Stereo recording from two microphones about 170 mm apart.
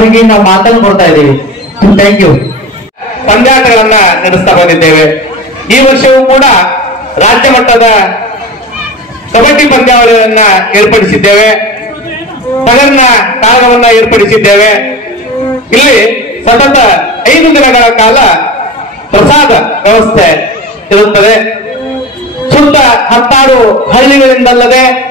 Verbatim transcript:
ನಾವು ಮಾತನ್ನು ಕೊಡ್ತಾ ಇದ್ದೀವಿ. Thank you. ಪಂದ್ಯಾಟಗಳನ್ನ ನಡೆಸ್ತಾ ಬಂದಿದ್ದೇವೆ. ಈ ವರ್ಷವೂ ಕೂಡ ರಾಜ್ಯ ಮಟ್ಟದ ಕಬಡ್ಡಿ ಪಂದ್ಯಾವಳಿಯನ್ನ ಏರ್ಪಡಿಸಿದ್ದೇವೆ. ಟಗರ್ನ ಕಾಳಗವನ್ನ ಏರ್ಪಡಿಸಿದ್ದೇವೆ. ಇಲ್ಲಿ ಸತತ ಐದು ದಿನಗಳ ಕಾಲ ಪ್ರಸಾದ ವ್ಯವಸ್ಥೆ ಇರುತ್ತದೆ. ಸುತ್ತ ಹತ್ತಾರು ಹಳ್ಳಿಗಳಿಂದಲ್ಲದೆ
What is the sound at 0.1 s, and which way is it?
A man's voice, 45° left (ahead or behind).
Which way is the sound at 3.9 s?
45° left (ahead or behind).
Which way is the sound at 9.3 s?
45° left (ahead or behind).